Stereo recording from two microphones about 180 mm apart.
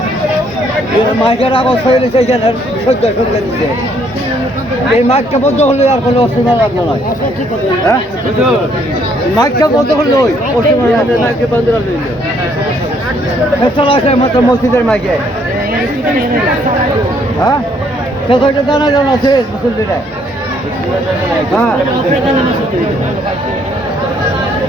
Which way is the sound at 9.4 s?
20° left (ahead or behind).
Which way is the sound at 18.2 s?
25° left (ahead or behind).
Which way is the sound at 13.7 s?
30° left (ahead or behind).